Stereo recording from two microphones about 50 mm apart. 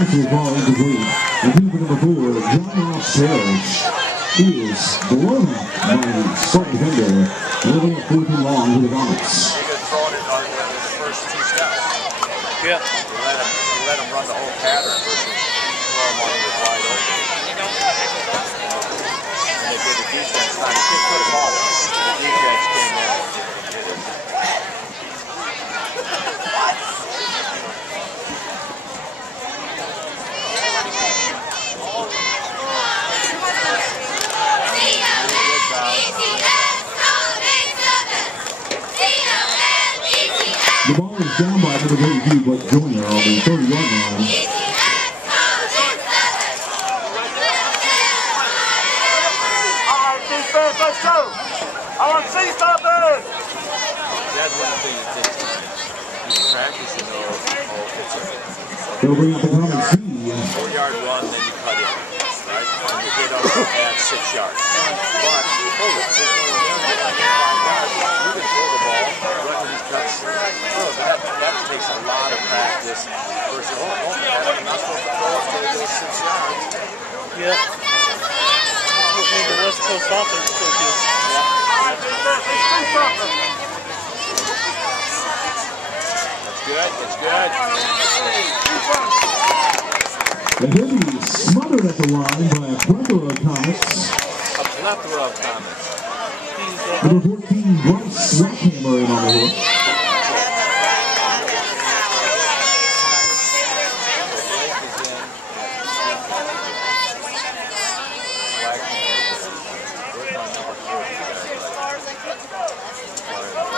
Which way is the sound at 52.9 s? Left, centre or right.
Left.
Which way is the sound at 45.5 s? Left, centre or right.
Left.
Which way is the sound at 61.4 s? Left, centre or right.
Left.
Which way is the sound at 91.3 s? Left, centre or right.
Left.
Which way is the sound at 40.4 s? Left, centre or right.
Centre.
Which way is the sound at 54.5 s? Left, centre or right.
Left.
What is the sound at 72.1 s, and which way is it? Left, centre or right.
Run, left.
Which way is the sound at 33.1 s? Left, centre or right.
Left.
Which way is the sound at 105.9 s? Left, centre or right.
Left.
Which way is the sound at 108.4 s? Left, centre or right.
Centre.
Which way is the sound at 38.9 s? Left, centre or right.
Centre.